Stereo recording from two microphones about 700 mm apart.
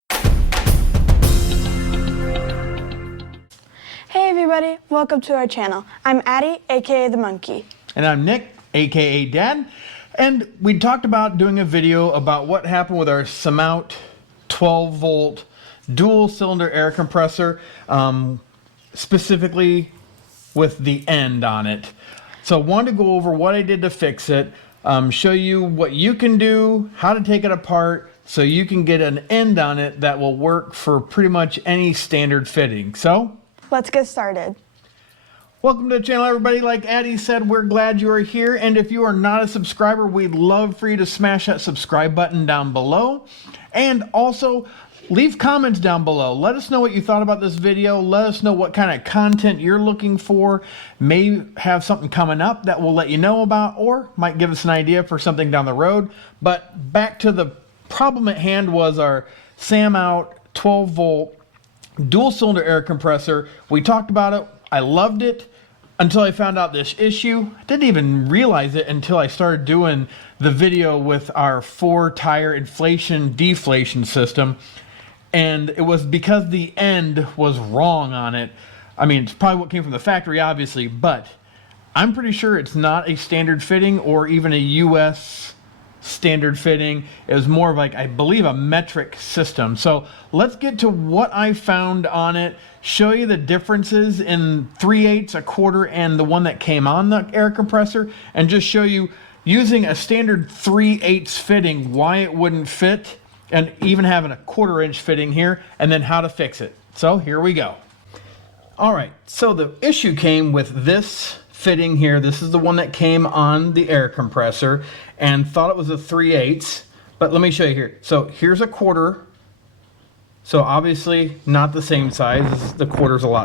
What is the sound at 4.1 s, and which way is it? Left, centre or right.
Speech, right.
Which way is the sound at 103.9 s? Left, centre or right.
Left.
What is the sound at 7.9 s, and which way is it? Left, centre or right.
Speech, left.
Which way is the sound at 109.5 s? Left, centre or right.
Left.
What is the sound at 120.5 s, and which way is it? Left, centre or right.
Speech, left.